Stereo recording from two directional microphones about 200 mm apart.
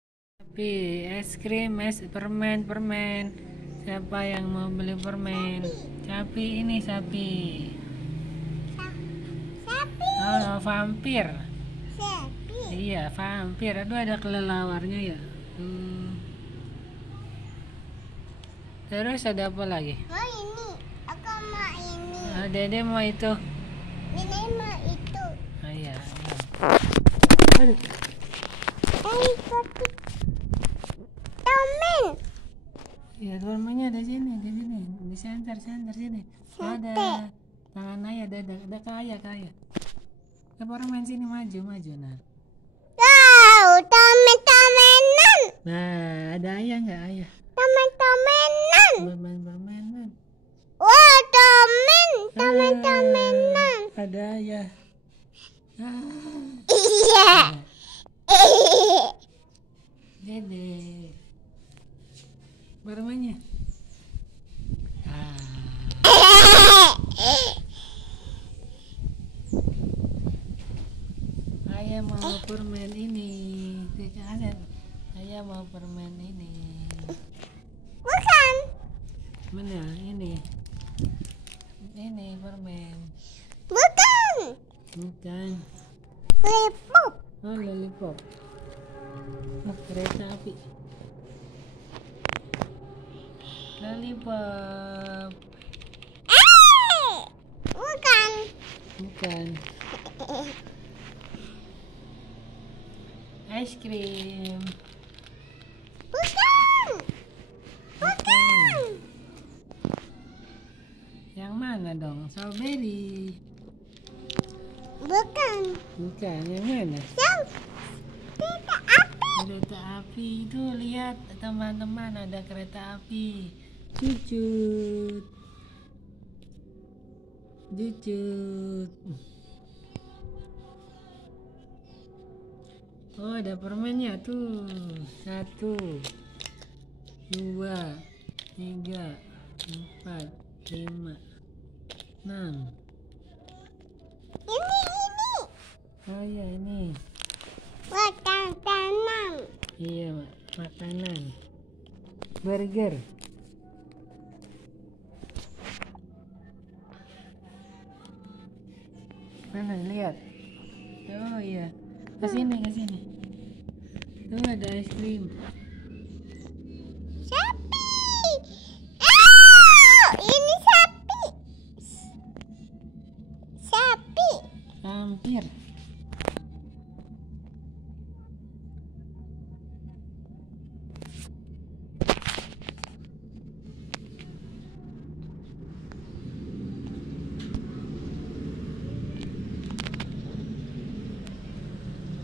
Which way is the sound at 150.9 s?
30° left (ahead or behind).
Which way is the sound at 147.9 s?
Centre (ahead or behind).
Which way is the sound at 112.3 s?
Centre (ahead or behind).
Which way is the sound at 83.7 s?
20° right (ahead or behind).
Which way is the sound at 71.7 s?
10° right (ahead or behind).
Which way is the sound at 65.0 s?
5° right (ahead or behind).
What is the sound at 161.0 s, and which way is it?
A woman's voice, 25° right (ahead or behind).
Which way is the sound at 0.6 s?
10° left (ahead or behind).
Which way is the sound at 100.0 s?
15° left (ahead or behind).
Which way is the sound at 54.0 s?
10° left (ahead or behind).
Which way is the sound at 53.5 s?
10° right (ahead or behind).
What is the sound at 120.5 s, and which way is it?
Speech, 5° left (ahead or behind).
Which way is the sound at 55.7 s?
15° left (ahead or behind).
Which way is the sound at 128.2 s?
10° left (ahead or behind).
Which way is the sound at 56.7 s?
10° right (ahead or behind).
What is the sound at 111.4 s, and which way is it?
Music, 10° left (ahead or behind).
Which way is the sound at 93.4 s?
5° left (ahead or behind).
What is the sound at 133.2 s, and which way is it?
Speech, 5° left (ahead or behind).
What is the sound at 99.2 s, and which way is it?
Speech, 45° left (ahead or behind).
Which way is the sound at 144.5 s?
10° right (ahead or behind).